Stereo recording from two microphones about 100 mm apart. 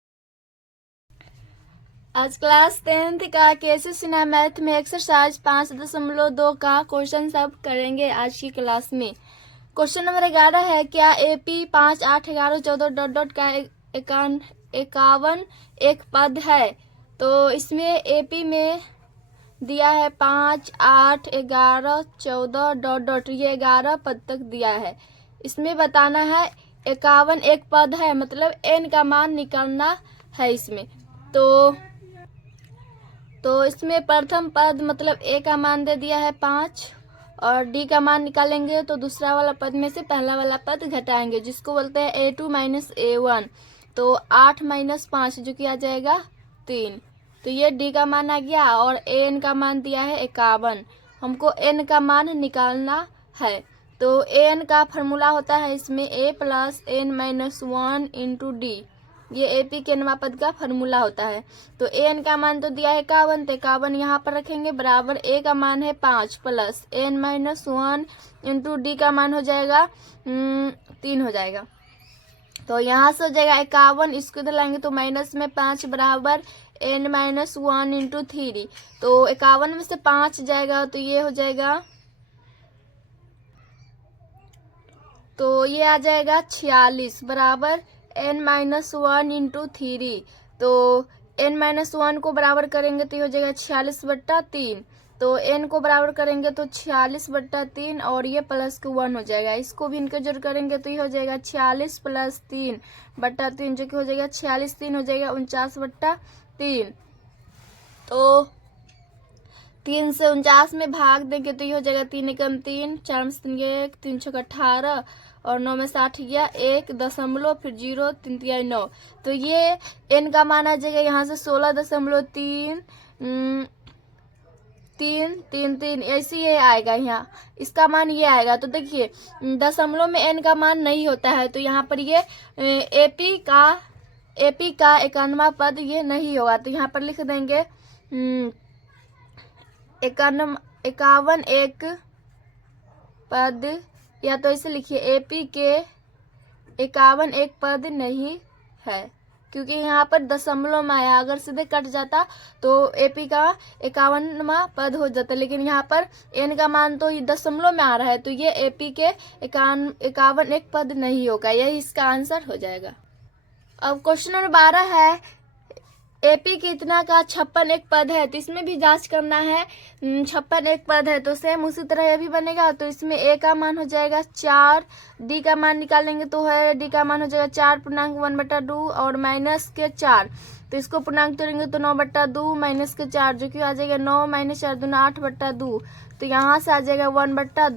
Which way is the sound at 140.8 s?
40° right (ahead or behind).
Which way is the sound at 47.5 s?
50° right (ahead or behind).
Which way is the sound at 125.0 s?
45° right (ahead or behind).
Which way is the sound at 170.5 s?
35° right (ahead or behind).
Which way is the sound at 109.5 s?
55° right (ahead or behind).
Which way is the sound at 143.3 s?
35° right (ahead or behind).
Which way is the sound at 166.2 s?
35° right (ahead or behind).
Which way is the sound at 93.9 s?
40° right (ahead or behind).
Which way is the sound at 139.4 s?
40° right (ahead or behind).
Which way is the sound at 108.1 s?
45° right (ahead or behind).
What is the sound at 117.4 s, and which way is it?
Speech, 60° right (ahead or behind).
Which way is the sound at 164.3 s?
45° right (ahead or behind).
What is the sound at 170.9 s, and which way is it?
Speech, 15° right (ahead or behind).